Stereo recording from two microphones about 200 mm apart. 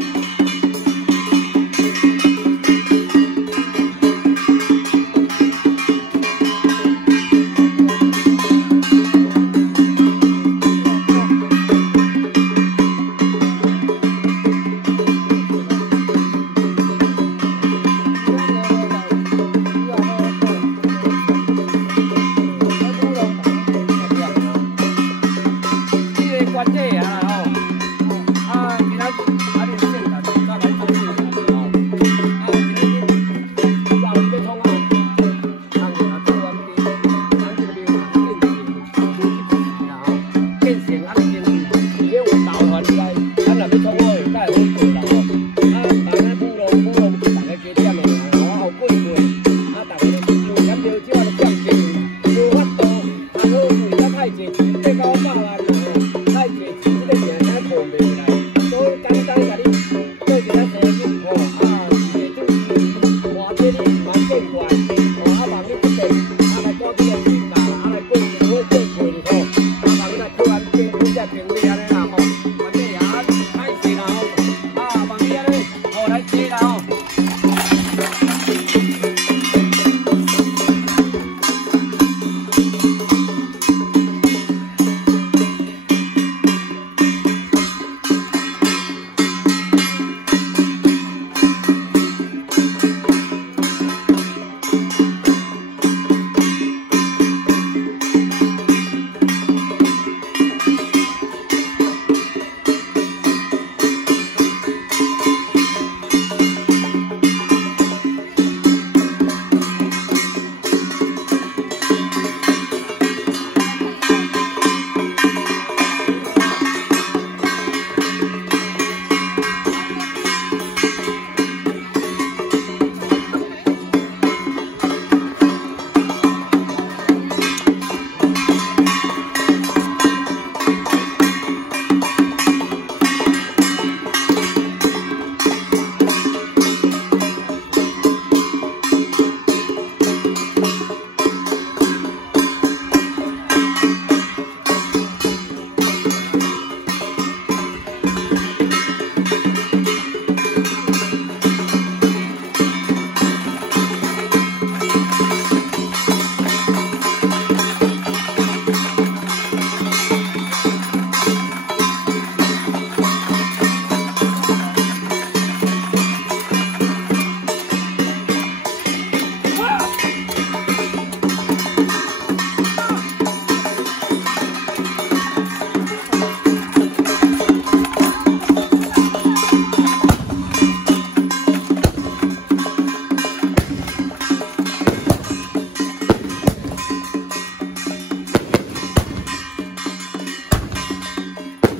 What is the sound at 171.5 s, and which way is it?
Music, 15° right (ahead or behind).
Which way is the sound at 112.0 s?
Centre (ahead or behind).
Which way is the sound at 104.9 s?
35° right (ahead or behind).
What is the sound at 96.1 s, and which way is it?
Music, 35° right (ahead or behind).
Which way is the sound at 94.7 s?
35° right (ahead or behind).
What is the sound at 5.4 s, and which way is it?
Music, 35° right (ahead or behind).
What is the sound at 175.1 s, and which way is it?
Music, 15° right (ahead or behind).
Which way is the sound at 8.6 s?
15° right (ahead or behind).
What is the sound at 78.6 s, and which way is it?
Music, 35° right (ahead or behind).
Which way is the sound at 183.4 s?
10° right (ahead or behind).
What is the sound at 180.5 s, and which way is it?
Music, 30° right (ahead or behind).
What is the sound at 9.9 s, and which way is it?
Music, 30° right (ahead or behind).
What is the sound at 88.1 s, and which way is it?
Music, 5° right (ahead or behind).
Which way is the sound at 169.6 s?
15° right (ahead or behind).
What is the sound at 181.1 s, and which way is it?
Music, 15° right (ahead or behind).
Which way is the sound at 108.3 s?
15° right (ahead or behind).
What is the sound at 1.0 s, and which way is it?
Music, 30° right (ahead or behind).